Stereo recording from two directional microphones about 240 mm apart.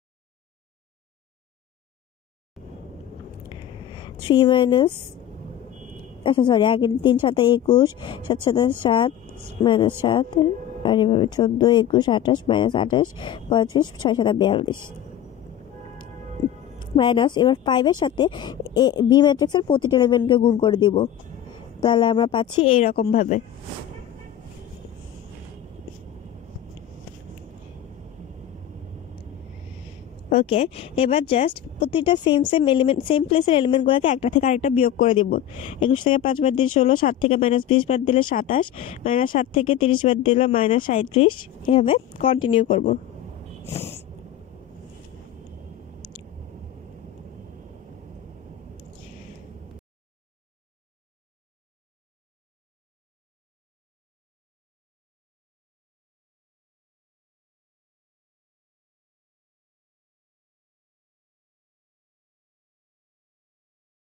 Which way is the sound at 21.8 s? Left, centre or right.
Centre.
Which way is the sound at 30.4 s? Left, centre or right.
Left.